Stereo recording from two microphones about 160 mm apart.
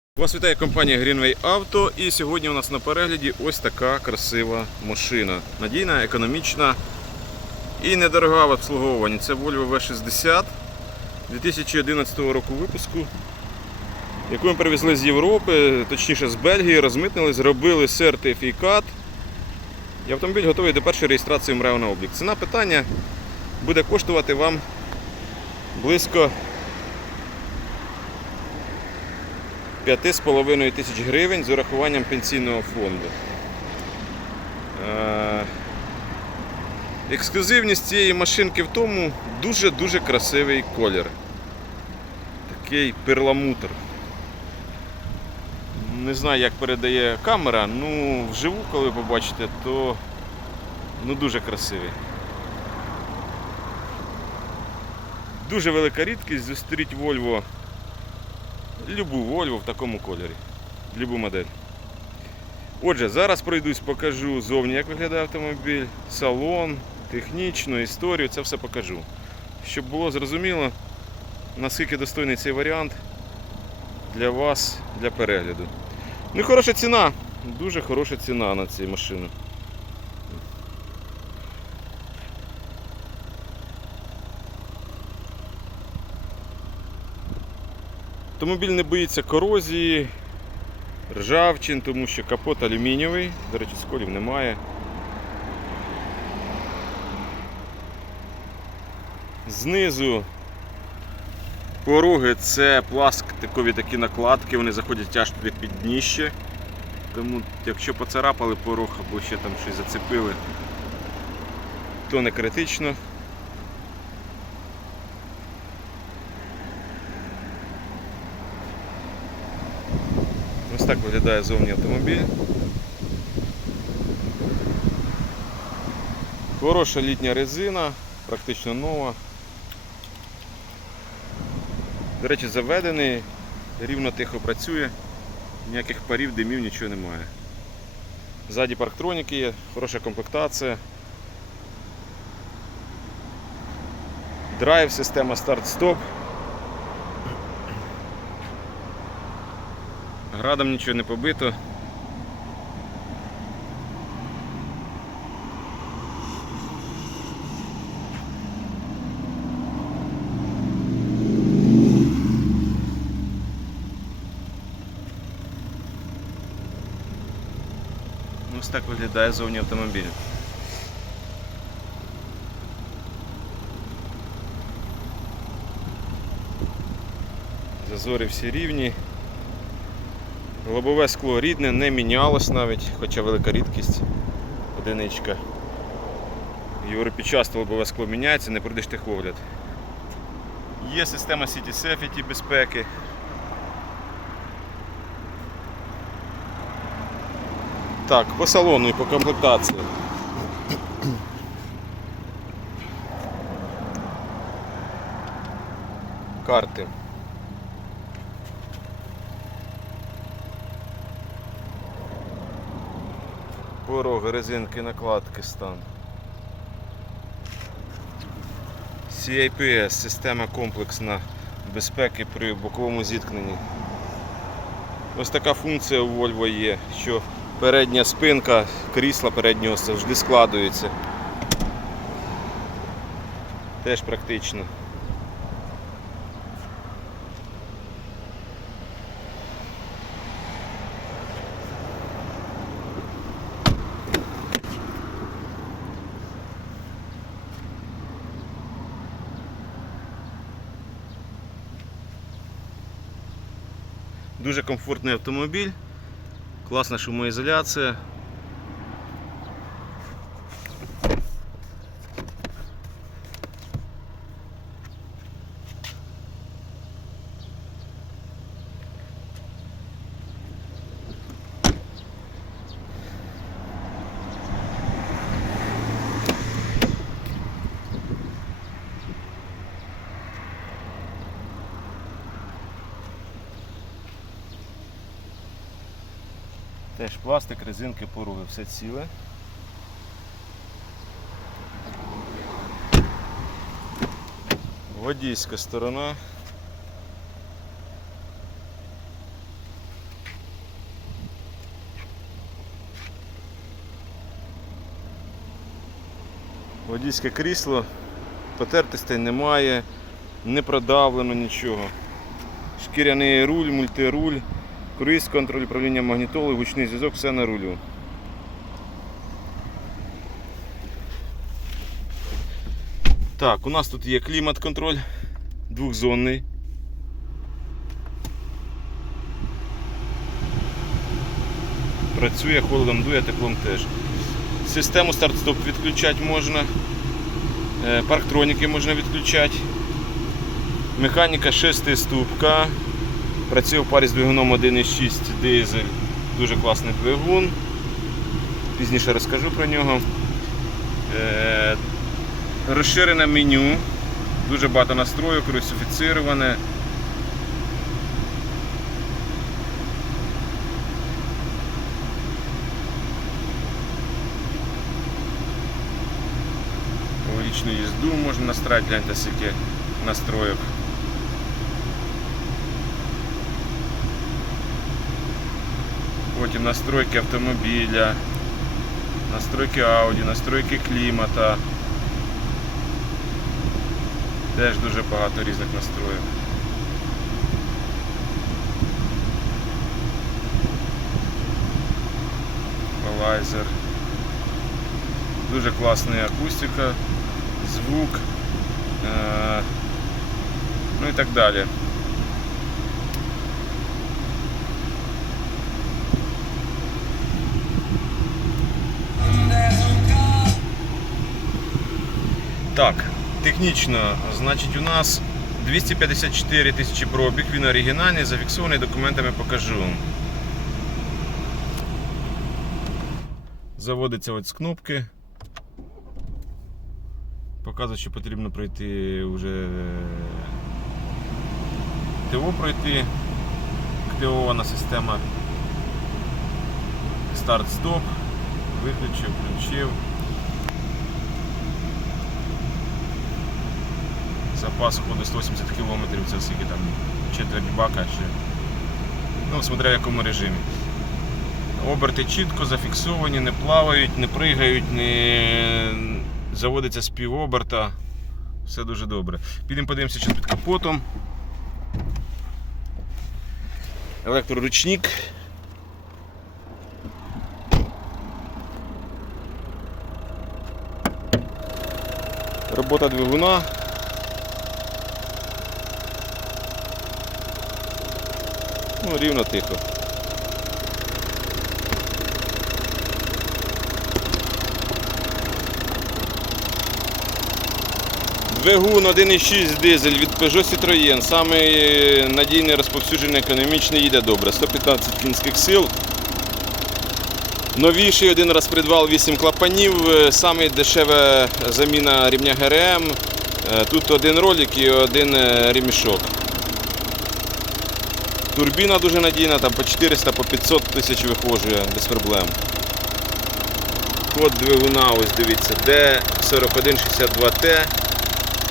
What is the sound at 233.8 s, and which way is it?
Speech, 5° right (ahead or behind).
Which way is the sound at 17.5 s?
25° left (ahead or behind).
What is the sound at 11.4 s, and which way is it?
Speech, 5° left (ahead or behind).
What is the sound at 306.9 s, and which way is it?
Speech, 5° left (ahead or behind).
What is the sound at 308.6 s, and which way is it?
Speech, 10° left (ahead or behind).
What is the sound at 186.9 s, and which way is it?
Speech, 5° left (ahead or behind).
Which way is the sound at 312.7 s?
10° right (ahead or behind).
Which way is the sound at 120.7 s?
5° left (ahead or behind).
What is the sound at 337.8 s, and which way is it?
Speech, centre (ahead or behind).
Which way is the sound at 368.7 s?
5° left (ahead or behind).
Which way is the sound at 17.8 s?
10° left (ahead or behind).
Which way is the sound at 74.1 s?
5° left (ahead or behind).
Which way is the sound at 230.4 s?
10° right (ahead or behind).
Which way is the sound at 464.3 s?
10° left (ahead or behind).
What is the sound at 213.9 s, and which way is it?
Speech, 10° left (ahead or behind).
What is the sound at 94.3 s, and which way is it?
Vehicle, 10° left (ahead or behind).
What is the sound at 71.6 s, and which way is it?
Speech, centre (ahead or behind).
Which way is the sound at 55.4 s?
5° left (ahead or behind).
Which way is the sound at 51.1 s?
Centre (ahead or behind).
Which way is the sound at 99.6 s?
5° left (ahead or behind).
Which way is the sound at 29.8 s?
5° right (ahead or behind).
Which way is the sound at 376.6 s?
Centre (ahead or behind).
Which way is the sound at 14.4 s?
5° left (ahead or behind).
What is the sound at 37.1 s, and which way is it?
Speech, centre (ahead or behind).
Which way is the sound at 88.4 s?
10° left (ahead or behind).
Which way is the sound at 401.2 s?
Centre (ahead or behind).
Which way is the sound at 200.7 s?
15° right (ahead or behind).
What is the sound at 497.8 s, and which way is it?
Speech, 5° left (ahead or behind).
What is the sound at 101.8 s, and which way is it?
Speech, 5° left (ahead or behind).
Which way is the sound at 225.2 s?
5° right (ahead or behind).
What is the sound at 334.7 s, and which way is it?
Speech, centre (ahead or behind).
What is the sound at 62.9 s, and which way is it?
Speech, 5° left (ahead or behind).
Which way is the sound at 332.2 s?
5° right (ahead or behind).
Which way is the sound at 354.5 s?
Centre (ahead or behind).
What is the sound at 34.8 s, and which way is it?
Vehicle, 5° left (ahead or behind).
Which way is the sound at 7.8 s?
5° left (ahead or behind).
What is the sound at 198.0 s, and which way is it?
Speech, 20° right (ahead or behind).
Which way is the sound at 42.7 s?
Centre (ahead or behind).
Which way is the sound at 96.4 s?
70° right (ahead or behind).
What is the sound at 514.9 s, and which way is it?
Speech, 10° left (ahead or behind).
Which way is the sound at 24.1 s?
10° left (ahead or behind).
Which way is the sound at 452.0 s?
5° left (ahead or behind).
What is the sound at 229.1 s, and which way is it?
Speech, 15° right (ahead or behind).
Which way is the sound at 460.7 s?
25° right (ahead or behind).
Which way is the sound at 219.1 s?
10° right (ahead or behind).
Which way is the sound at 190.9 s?
10° right (ahead or behind).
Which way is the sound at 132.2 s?
10° left (ahead or behind).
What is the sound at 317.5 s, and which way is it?
Speech, 5° left (ahead or behind).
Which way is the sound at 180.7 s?
Centre (ahead or behind).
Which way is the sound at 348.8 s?
20° right (ahead or behind).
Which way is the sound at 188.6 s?
Centre (ahead or behind).